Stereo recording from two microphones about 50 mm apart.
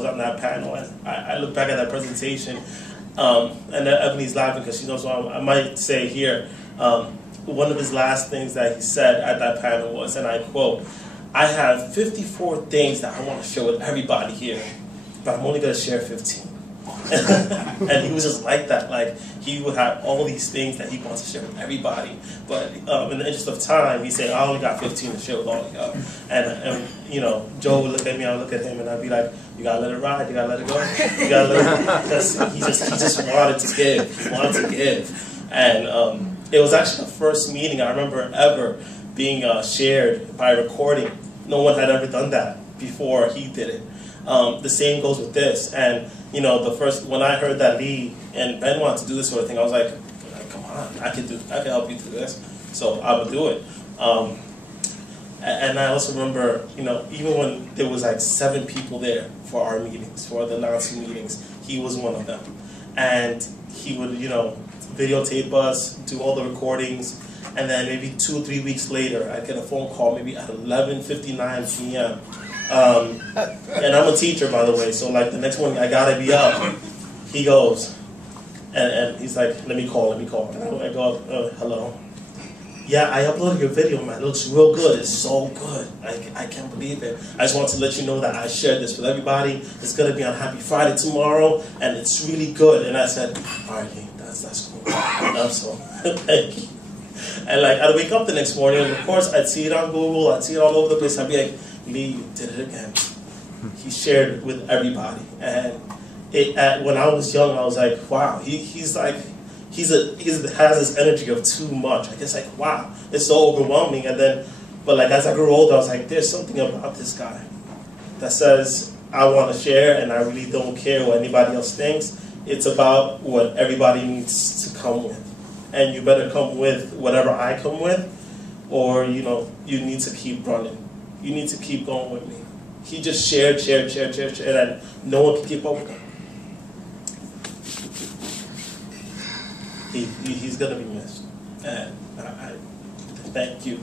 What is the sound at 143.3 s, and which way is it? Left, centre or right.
A man's voice, centre.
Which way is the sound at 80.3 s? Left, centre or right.
Centre.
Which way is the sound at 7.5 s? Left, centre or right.
Centre.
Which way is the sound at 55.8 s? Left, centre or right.
Centre.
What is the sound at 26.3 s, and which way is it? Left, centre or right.
A man's voice, centre.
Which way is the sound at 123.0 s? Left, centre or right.
Centre.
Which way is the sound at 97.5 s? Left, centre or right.
Centre.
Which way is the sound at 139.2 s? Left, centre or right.
Right.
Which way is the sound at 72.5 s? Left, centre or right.
Right.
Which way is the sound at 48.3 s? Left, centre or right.
Centre.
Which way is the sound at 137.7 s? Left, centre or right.
Centre.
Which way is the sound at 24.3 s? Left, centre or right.
Centre.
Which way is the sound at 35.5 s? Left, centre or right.
Centre.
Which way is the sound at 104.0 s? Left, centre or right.
Centre.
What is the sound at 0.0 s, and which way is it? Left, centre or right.
Speech, centre.